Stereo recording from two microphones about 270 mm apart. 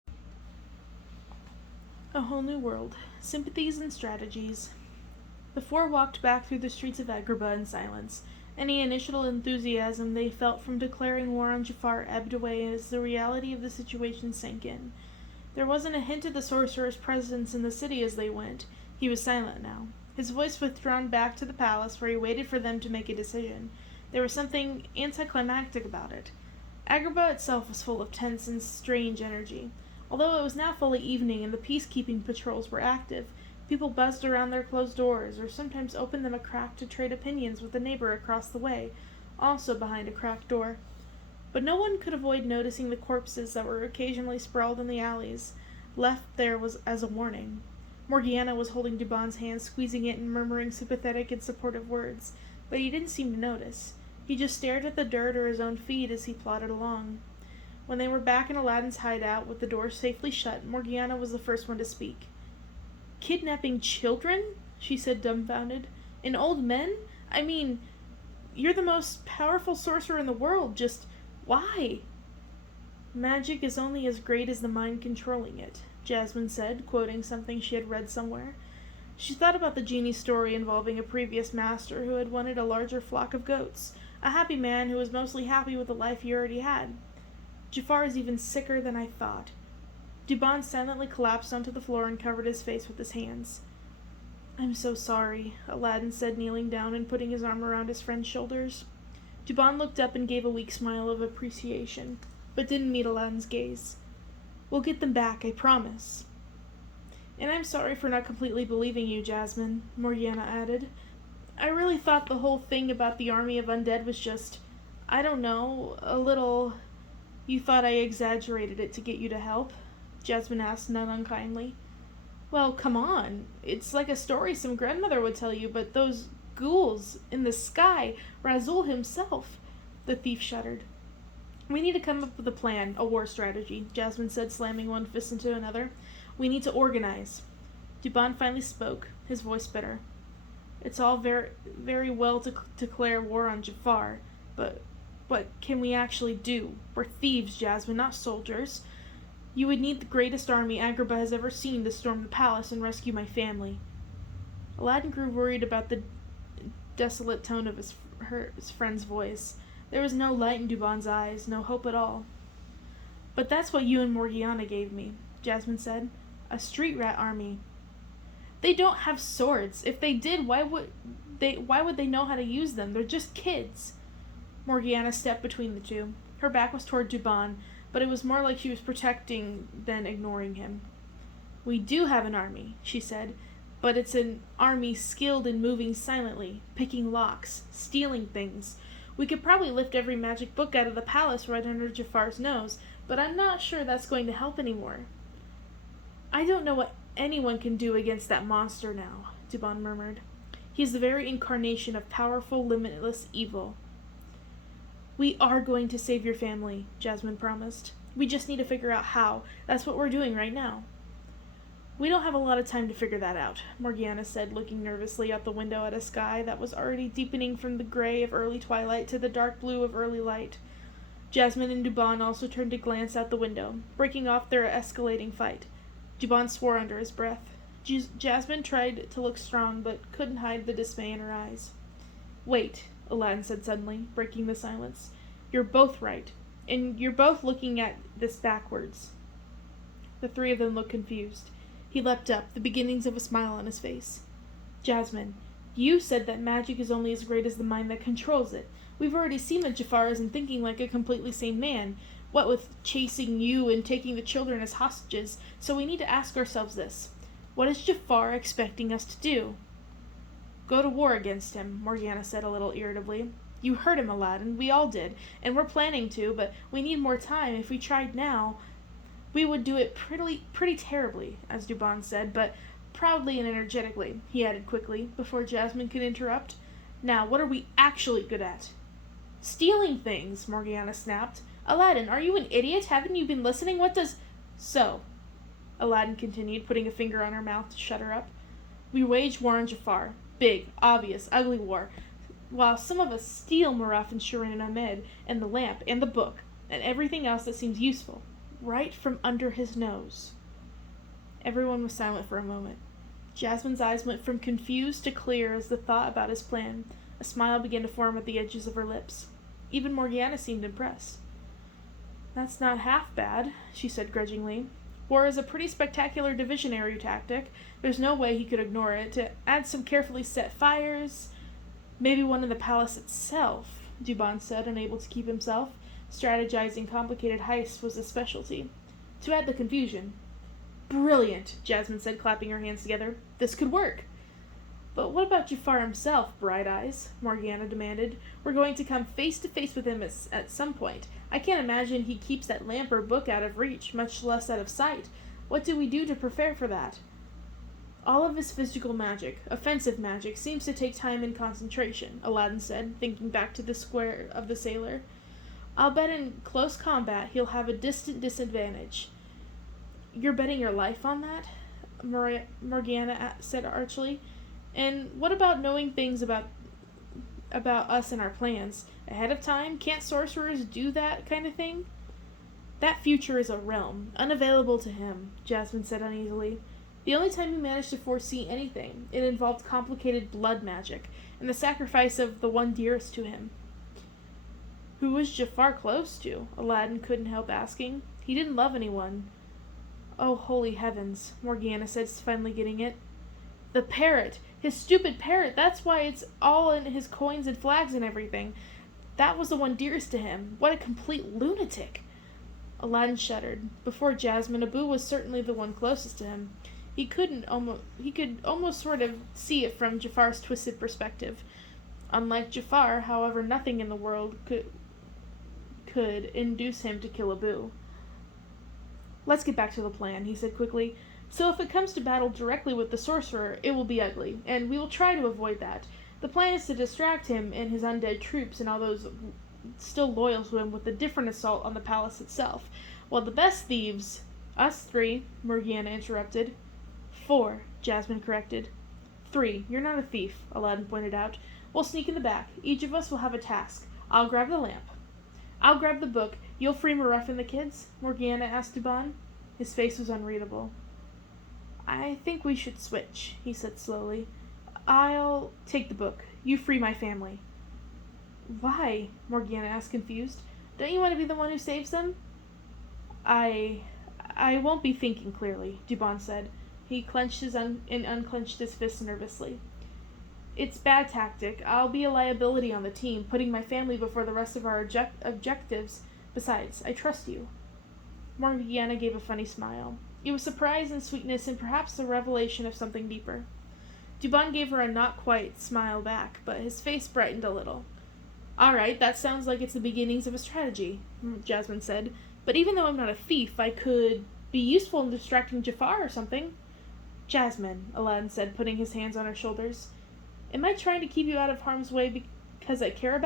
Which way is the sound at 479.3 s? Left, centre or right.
Left.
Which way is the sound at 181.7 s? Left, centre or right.
Left.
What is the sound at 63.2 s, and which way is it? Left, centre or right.
A woman's voice, left.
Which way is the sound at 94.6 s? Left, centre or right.
Left.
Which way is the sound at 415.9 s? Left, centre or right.
Left.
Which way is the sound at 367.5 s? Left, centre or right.
Left.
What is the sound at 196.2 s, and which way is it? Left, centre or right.
A woman's voice, left.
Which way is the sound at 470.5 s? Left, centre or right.
Left.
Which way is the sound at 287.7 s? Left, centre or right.
Left.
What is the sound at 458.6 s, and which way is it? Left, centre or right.
A woman's voice, left.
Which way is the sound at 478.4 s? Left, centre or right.
Left.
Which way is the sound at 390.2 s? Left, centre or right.
Left.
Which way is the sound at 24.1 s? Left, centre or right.
Left.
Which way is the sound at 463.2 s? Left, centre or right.
Left.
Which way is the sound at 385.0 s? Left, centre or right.
Left.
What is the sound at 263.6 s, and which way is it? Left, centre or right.
A woman's voice, left.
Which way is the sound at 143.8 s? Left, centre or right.
Left.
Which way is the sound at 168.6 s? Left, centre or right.
Left.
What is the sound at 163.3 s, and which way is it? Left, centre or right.
A woman's voice, left.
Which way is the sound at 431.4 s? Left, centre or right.
Left.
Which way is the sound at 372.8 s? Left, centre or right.
Left.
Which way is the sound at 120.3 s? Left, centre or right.
Left.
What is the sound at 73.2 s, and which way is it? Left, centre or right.
Speech, left.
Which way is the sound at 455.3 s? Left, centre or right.
Left.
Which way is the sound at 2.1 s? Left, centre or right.
Left.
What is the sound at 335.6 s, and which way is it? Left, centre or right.
A woman's voice, left.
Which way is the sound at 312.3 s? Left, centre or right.
Left.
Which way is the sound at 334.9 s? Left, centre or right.
Left.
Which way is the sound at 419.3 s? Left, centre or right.
Left.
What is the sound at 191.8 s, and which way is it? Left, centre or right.
A woman's voice, left.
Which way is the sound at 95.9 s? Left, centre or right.
Left.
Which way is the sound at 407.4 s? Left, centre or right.
Left.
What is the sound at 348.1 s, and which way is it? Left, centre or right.
A woman's voice, left.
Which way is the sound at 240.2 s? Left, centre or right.
Left.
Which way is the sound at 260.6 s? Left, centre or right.
Left.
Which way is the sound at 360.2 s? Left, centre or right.
Left.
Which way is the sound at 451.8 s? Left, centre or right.
Left.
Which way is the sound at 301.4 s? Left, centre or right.
Left.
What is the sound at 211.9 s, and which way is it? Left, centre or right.
A woman's voice, left.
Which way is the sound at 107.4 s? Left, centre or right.
Left.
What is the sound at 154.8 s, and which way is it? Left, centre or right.
A woman's voice, left.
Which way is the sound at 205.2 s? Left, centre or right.
Left.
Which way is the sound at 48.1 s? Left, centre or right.
Left.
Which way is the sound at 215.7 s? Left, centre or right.
Left.